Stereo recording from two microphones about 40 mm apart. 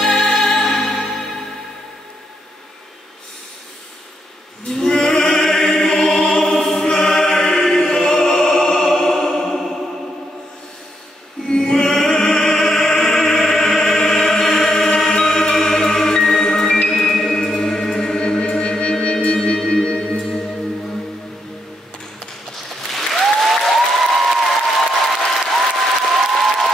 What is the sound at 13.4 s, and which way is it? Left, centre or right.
Music, centre.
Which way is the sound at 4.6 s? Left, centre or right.
Centre.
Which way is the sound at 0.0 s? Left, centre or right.
Centre.